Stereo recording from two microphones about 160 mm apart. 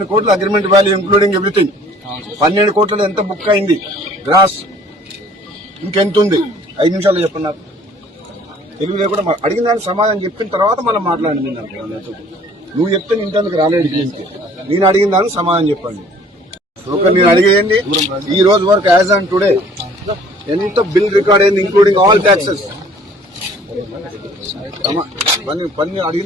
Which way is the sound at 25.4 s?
30° right (ahead or behind).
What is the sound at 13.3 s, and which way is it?
Speech, 30° right (ahead or behind).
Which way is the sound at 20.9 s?
25° right (ahead or behind).